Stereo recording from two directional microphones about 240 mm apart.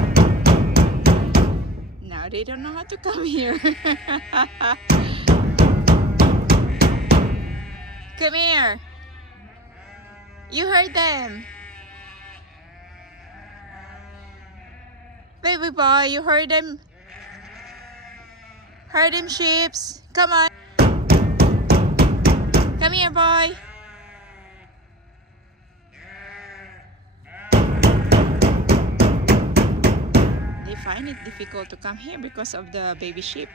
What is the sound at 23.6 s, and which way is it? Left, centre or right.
Sheep, centre.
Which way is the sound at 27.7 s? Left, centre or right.
Right.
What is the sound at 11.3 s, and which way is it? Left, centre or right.
Music, centre.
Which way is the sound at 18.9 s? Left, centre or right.
Centre.